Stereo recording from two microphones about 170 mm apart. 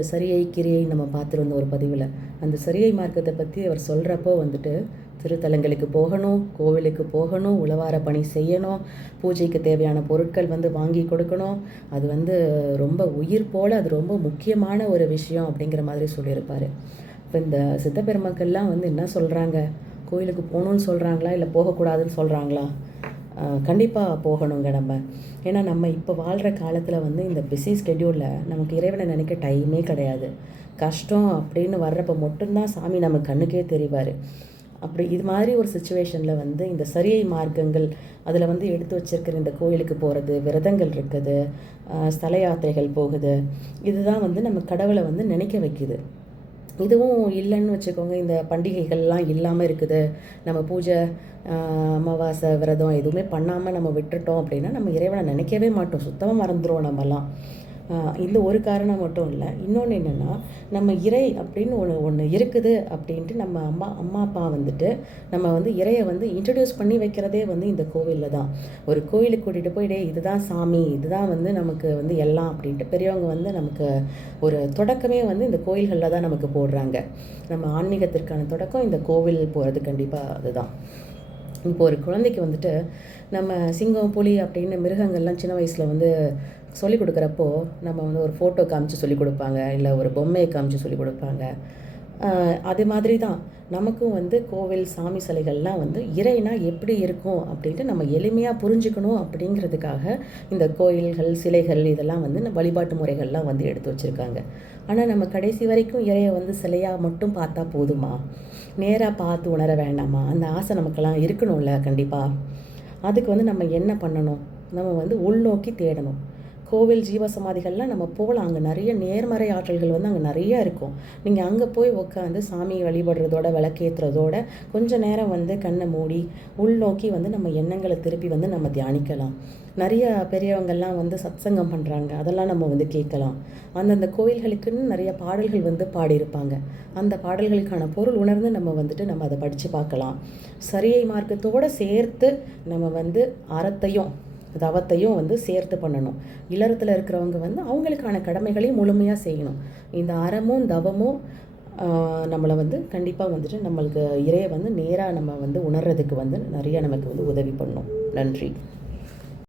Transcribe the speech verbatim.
சரியை கிரியை நம்ம பார்த்துருந்தோம் ஒரு பதிவில். அந்த சரியை மார்க்கத்தை பற்றி அவர் சொல்கிறப்போ வந்துட்டு திருத்தலங்களுக்கு போகணும், கோவிலுக்கு போகணும், உழவார பணி செய்யணும், பூஜைக்கு தேவையான பொருட்கள் வந்து வாங்கி கொடுக்கணும், அது வந்து ரொம்ப உயிர் போல் அது ரொம்ப முக்கியமான ஒரு விஷயம் அப்படிங்கிற மாதிரி சொல்லியிருப்பார். இப்போ இந்த சித்த பெருமக்கள்லாம் வந்து என்ன சொல்கிறாங்க, கோயிலுக்கு போகணுன்னு சொல்கிறாங்களா இல்லை போகக்கூடாதுன்னு சொல்கிறாங்களா? கண்டிப்பாக போகணுங்க நம்ம. ஏன்னா நம்ம இப்போ வாழ்கிற காலத்தில் வந்து இந்த பிஸி ஸ்கெட்யூலில் நமக்கு இறைவனை நினைக்க டைமே கிடையாது. கஷ்டம் அப்படின்னு வர்றப்போ மட்டும்தான் சாமி நம்ம கண்ணுக்கே தெரிவார். அப்படி இது மாதிரி ஒரு சுச்சுவேஷனில் வந்து இந்த சரியை மார்க்கங்கள் அதில் வந்து எடுத்து வச்சிருக்கிற இந்த கோயிலுக்கு போகிறது, விரதங்கள் இருக்குது, ஸ்தல யாத்திரைகள் போகுது, இதுதான் வந்து நம்ம கடவுளை வந்து நினைக்க வைக்குது. இதுவும் இல்லைன்னு வச்சுக்கோங்க, இந்த பண்டிகைகள்லாம் இல்லாமல் இருக்குது, நம்ம பூஜை அமாவாசை விரதம் எதுவுமே பண்ணாமல் நம்ம விட்டுட்டோம் அப்படின்னா நம்ம இறைவனை நினைக்கவே மாட்டோம், சுத்தமாக மறந்துடுவோம் நம்மலாம். இந்த ஒரு காரணம் மட்டும் இல்லை, இன்னொன்று என்னென்னா நம்ம இறை அப்படின்னு ஒன்று ஒன்று இருக்குது அப்படின்ட்டு நம்ம அம்மா அம்மா அப்பா வந்துட்டு நம்ம வந்து இறையை வந்து இன்ட்ரடியூஸ் பண்ணி வைக்கிறதே வந்து இந்த கோவிலில் தான். ஒரு கோயிலுக்கு கூட்டிகிட்டு போய் டே இதுதான் சாமி, இதுதான் வந்து நமக்கு வந்து எல்லாம் அப்படின்ட்டு பெரியவங்க வந்து நமக்கு ஒரு தொடக்கமே வந்து இந்த கோயில்களில் தான் நமக்கு போடுறாங்க. நம்ம ஆன்மீகத்திற்கான தொடக்கம் இந்த கோவில் போகிறது கண்டிப்பாக அதுதான். இப்போ ஒரு குழந்தைக்கு வந்துட்டு நம்ம சிங்கம் புலி அப்படின்னு மிருகங்கள்லாம் சின்ன வயசில் வந்து சொல்லிக் கொடுக்குறப்போ நம்ம வந்து ஒரு ஃபோட்டோ காமிச்சு சொல்லிக் கொடுப்பாங்க, இல்லை ஒரு பொம்மையை காமிச்சு சொல்லிக் கொடுப்பாங்க. அதே மாதிரி தான் நமக்கும் வந்து கோவில் சாமி சிலைகள்லாம் வந்து இறைனா எப்படி இருக்கும் அப்படின்ட்டு நம்ம எளிமையாக புரிஞ்சுக்கணும் அப்படிங்கிறதுக்காக இந்த கோயில்கள் சிலைகள் இதெல்லாம் வந்து வழிபாட்டு முறைகள்லாம் வந்து எடுத்து வச்சுருக்காங்க. ஆனால் நம்ம கடைசி வரைக்கும் இறையை வந்து சிலையாக மட்டும் பார்த்தா போதுமா? நேராக பார்த்து உணர வேண்டாமா? அந்த ஆசை நமக்கெல்லாம் இருக்கணும்ல. கண்டிப்பாக அதுக்கு வந்து நம்ம என்ன பண்ணணும், நம்ம வந்து உள்நோக்கி தேடணும். கோவில் ஜீவசமாதிகள்லாம் நம்ம போகலாம், அங்கே நிறைய நேர்மறை ஆற்றல்கள் வந்து அங்கே நிறையா இருக்கும். நீங்கள் அங்கே போய் உட்காந்து சாமியை வழிபடுறதோட விளக்கேற்றுறதோட கொஞ்சம் நேரம் வந்து கண்ணை மூடி உள்நோக்கி வந்து நம்ம எண்ணங்களை திருப்பி வந்து நம்ம தியானிக்கலாம். நிறைய பெரியவங்கள்லாம் வந்து சத்சங்கம் பண்ணுறாங்க, அதெல்லாம் நம்ம வந்து கேட்கலாம். அந்தந்த கோயில்களுக்குன்னு நிறைய பாடல்கள் வந்து பாடியிருப்பாங்க, அந்த பாடல்களுக்கான பொருள் உணர்ந்து நம்ம வந்துட்டு நம்ம அதை படித்து பார்க்கலாம். சரியை மார்க்கத்தோடு சேர்த்து நம்ம வந்து அறத்தையும் தவத்தையும் வந்து சேர்த்து பண்ணணும். இல்லறத்தில் இருக்கிறவங்க வந்து அவங்களுக்கான கடமைகளையும் முழுமையாக செய்யணும். இந்த அறமும் தவமும் நம்மளை வந்து கண்டிப்பாக வந்துட்டு நம்மளுக்கு இறையை வந்து நேராக நம்ம வந்து உணர்றதுக்கு வந்து நிறைய நமக்கு வந்து உதவி பண்ணணும். நன்றி.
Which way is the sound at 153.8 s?
5° right (ahead or behind).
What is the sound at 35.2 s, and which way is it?
Speech, 10° left (ahead or behind).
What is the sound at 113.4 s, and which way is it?
Speech, 5° left (ahead or behind).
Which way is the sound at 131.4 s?
10° left (ahead or behind).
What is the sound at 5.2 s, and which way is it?
Speech, 10° left (ahead or behind).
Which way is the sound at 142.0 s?
5° left (ahead or behind).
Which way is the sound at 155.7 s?
5° left (ahead or behind).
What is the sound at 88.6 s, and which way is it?
A woman's voice, 10° left (ahead or behind).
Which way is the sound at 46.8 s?
10° left (ahead or behind).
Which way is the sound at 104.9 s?
10° left (ahead or behind).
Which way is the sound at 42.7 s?
10° right (ahead or behind).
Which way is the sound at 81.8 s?
10° left (ahead or behind).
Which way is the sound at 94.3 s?
5° left (ahead or behind).